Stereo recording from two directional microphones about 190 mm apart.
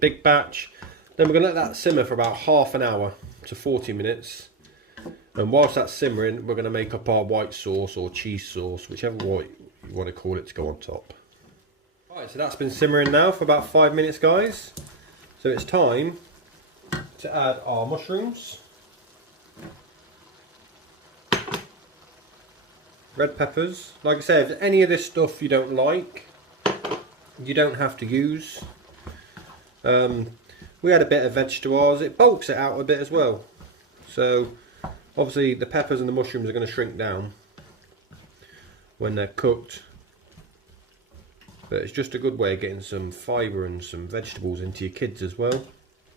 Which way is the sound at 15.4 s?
65° right (ahead or behind).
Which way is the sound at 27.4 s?
65° right (ahead or behind).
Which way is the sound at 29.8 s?
65° right (ahead or behind).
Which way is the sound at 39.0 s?
65° right (ahead or behind).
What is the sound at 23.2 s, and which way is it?
Speech, 70° right (ahead or behind).